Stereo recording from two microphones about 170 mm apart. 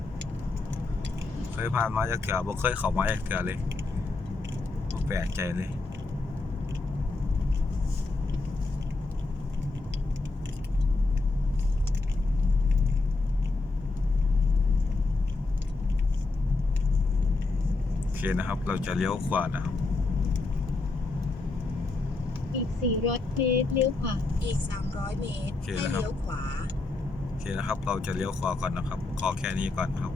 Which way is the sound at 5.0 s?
15° right (ahead or behind).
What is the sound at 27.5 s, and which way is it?
Speech, 5° right (ahead or behind).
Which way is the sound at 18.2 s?
10° right (ahead or behind).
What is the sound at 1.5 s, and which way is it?
Speech, 10° right (ahead or behind).